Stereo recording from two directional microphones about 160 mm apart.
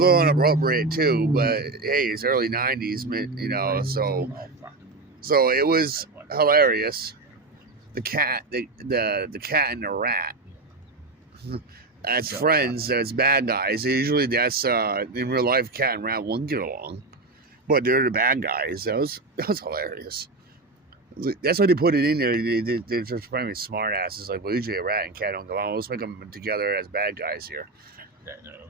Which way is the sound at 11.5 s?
90° right.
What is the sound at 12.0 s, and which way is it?
Speech, 75° right (ahead or behind).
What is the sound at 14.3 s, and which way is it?
Speech, 70° right (ahead or behind).